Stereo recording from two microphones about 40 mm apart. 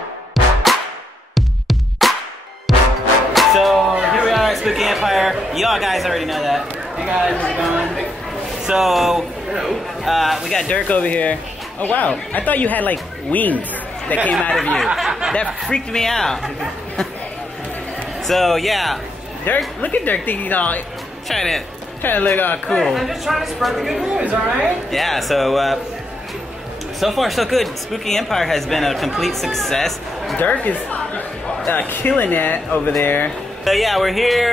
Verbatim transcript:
So here we are at Spooky Empire. Y'all guys already know that. Hey guys, how's it going? So uh, we got Dirk over here. Oh wow, I thought you had like wings that came out of you. That freaked me out. So yeah, Dirk, look at Dirk thinking he's all trying to trying to look all cool. Hey, I'm just trying to spread the good news, all right? Yeah. So uh, so far so good. Spooky Empire has been a complete success. Dirk is uh, killing it over there. So yeah, we're here.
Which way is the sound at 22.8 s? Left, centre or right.
Centre.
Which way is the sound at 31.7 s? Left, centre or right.
Left.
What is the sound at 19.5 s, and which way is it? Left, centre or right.
Speech, left.